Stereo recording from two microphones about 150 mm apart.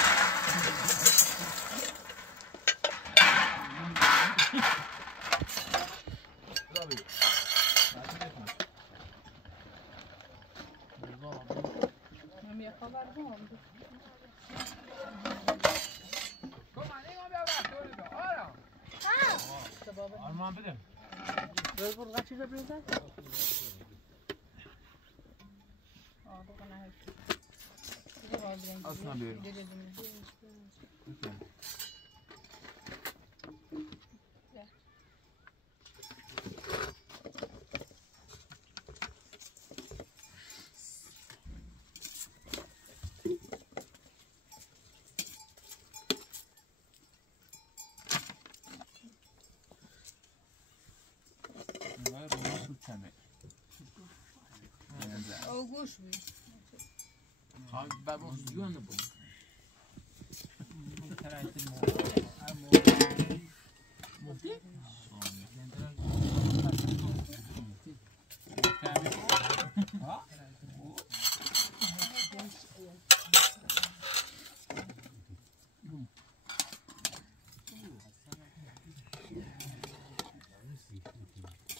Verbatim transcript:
Armağan benim. Böyle bu kaç yüze bir de? Aa, bu kadar hep. Aslında böyle. Lütfen. O kuş mu? Abi ben onu yiyorum da bu. Bu tarafta mı? Ama mutlu. Ha?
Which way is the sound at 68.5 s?
45° left (ahead or behind).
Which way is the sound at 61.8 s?
55° left (ahead or behind).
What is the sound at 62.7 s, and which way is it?
Music, 60° left (ahead or behind).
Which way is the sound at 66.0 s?
35° left (ahead or behind).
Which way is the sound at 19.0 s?
80° left.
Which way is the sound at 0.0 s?
20° left (ahead or behind).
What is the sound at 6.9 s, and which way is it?
Cutlery, 20° left (ahead or behind).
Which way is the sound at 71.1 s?
40° left (ahead or behind).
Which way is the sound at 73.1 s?
45° left (ahead or behind).